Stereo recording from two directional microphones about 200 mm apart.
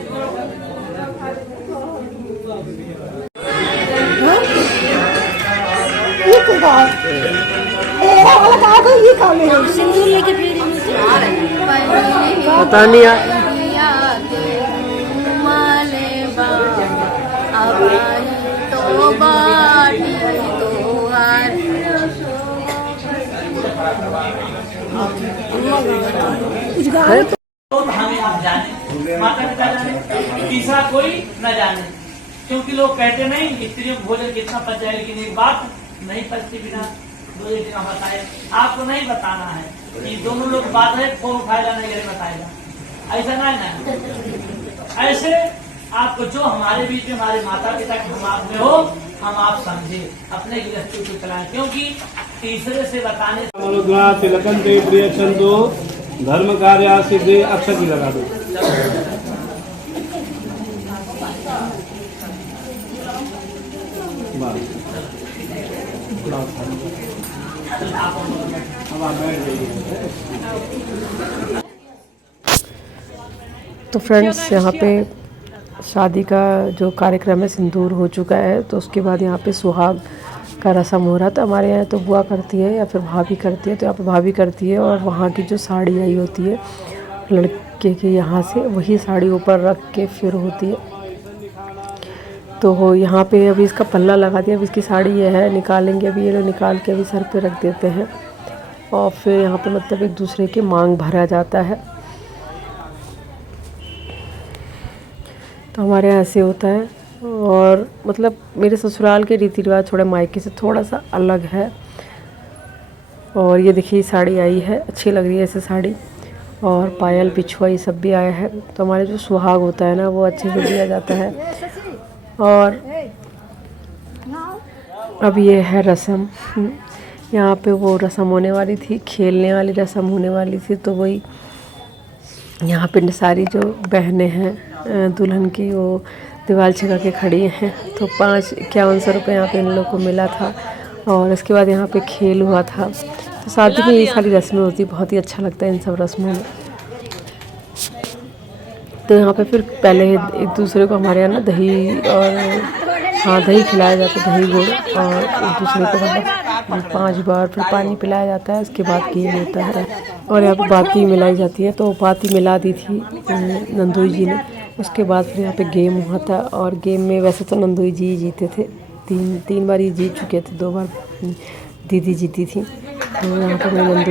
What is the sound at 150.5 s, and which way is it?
Speech, 20° right (ahead or behind).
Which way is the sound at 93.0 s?
5° right (ahead or behind).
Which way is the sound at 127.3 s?
5° right (ahead or behind).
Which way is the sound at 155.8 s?
10° left (ahead or behind).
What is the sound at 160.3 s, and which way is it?
Speech, 10° right (ahead or behind).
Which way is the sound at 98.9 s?
5° right (ahead or behind).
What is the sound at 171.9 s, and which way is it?
Speech, centre (ahead or behind).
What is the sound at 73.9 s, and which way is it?
A woman's voice, 10° right (ahead or behind).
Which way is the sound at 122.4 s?
5° right (ahead or behind).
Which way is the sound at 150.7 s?
Centre (ahead or behind).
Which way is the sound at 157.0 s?
Centre (ahead or behind).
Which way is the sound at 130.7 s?
5° left (ahead or behind).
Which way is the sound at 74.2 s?
5° left (ahead or behind).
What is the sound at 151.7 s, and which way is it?
A woman's voice, 60° left (ahead or behind).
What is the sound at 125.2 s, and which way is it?
A woman's voice, 5° right (ahead or behind).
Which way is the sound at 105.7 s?
5° right (ahead or behind).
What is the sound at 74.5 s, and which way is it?
A woman's voice, 10° right (ahead or behind).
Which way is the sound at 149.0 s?
5° right (ahead or behind).